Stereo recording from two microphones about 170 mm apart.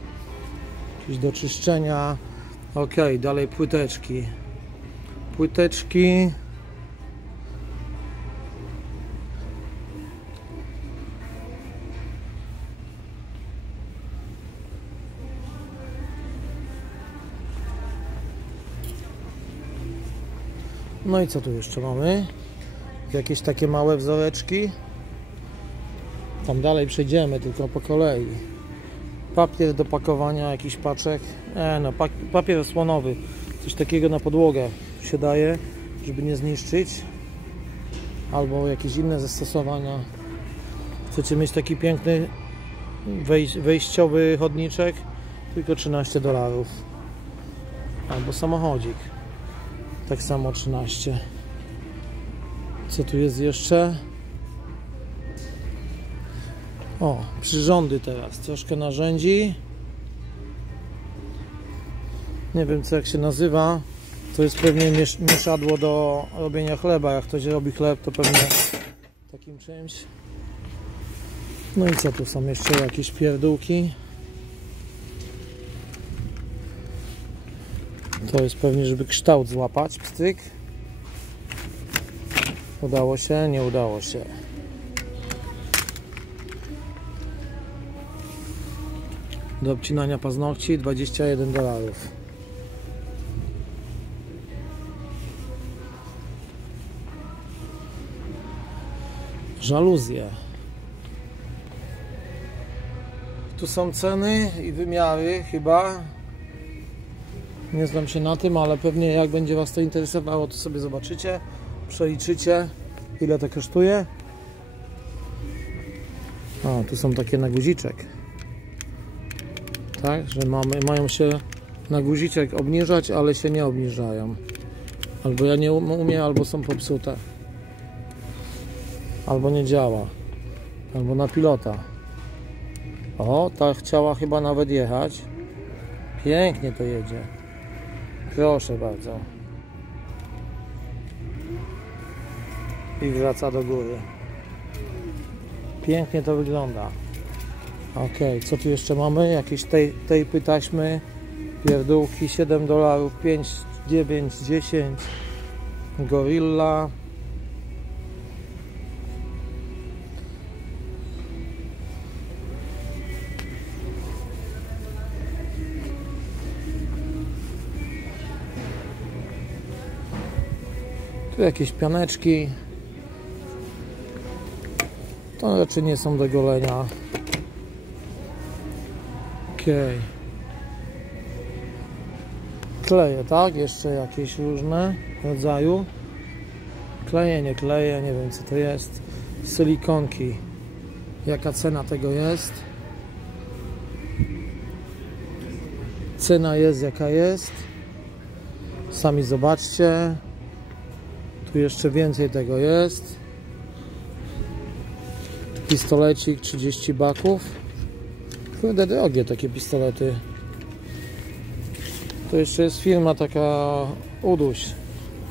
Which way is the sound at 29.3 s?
15° right (ahead or behind).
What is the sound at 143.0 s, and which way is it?
Speech, 15° right (ahead or behind).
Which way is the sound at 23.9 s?
20° right (ahead or behind).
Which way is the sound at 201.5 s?
15° right (ahead or behind).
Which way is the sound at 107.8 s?
20° right (ahead or behind).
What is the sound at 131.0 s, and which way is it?
Speech, 15° right (ahead or behind).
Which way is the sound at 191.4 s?
20° right (ahead or behind).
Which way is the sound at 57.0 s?
25° right (ahead or behind).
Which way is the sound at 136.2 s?
10° right (ahead or behind).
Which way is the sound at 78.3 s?
30° right (ahead or behind).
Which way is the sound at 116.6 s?
20° right (ahead or behind).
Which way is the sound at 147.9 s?
25° right (ahead or behind).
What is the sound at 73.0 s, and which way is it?
Speech, 40° right (ahead or behind).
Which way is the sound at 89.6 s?
10° right (ahead or behind).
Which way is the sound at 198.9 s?
20° right (ahead or behind).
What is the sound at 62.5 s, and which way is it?
A man's voice, 15° right (ahead or behind).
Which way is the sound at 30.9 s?
25° right (ahead or behind).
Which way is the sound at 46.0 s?
20° right (ahead or behind).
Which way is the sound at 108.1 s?
40° right (ahead or behind).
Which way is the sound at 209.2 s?
35° right (ahead or behind).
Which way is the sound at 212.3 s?
15° right (ahead or behind).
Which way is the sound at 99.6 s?
35° right (ahead or behind).